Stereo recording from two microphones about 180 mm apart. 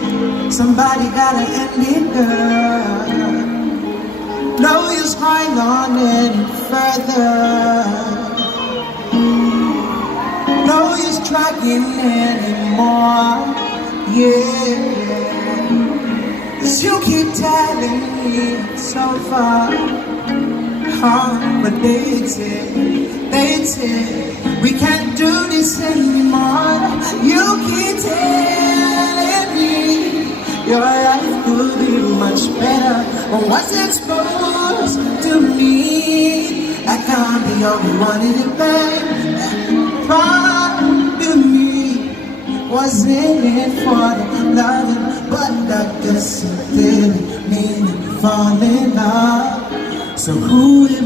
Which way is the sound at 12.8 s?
20° left (ahead or behind).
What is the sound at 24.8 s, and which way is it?
Music, 15° left (ahead or behind).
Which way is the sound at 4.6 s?
15° left (ahead or behind).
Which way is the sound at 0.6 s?
15° left (ahead or behind).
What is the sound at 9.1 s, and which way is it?
Music, 20° left (ahead or behind).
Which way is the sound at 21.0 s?
20° left (ahead or behind).